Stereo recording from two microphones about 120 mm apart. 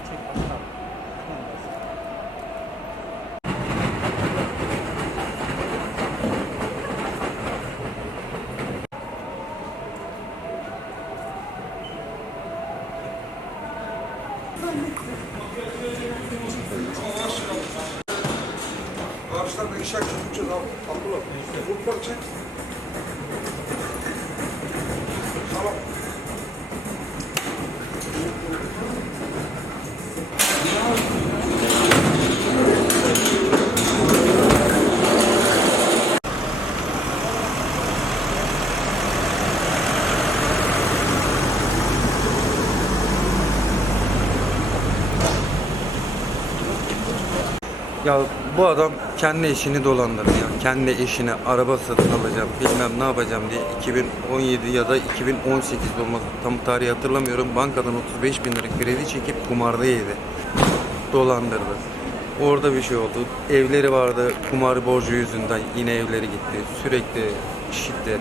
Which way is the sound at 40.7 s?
25° left (ahead or behind).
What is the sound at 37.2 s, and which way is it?
Vehicle, centre (ahead or behind).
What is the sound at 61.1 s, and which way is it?
Speech, centre (ahead or behind).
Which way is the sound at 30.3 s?
Centre (ahead or behind).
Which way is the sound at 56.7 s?
Centre (ahead or behind).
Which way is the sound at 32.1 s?
25° left (ahead or behind).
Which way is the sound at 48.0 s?
10° right (ahead or behind).